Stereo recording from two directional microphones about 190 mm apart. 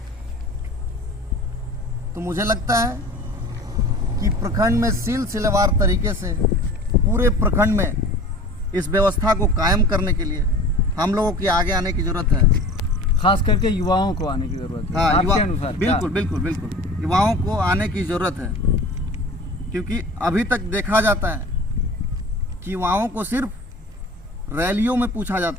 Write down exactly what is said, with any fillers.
तो मुझे लगता है कि प्रखंड में सिलसिलेवार तरीके से पूरे प्रखंड में इस व्यवस्था को कायम करने के लिए हम लोगों की आगे आने की ज़रूरत है, खास करके युवाओं को आने की ज़रूरत है। हाँ, युवा, अनुसार बिल्कुल बिल्कुल बिल्कुल युवाओं को आने की ज़रूरत है, क्योंकि अभी तक देखा जाता है कि युवाओं को सिर्फ रैलियों में पूछा जाता है।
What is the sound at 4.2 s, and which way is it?
Speech, 15° right (ahead or behind).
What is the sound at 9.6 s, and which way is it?
A man's voice, 20° right (ahead or behind).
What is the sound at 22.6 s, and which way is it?
A man's voice, 10° right (ahead or behind).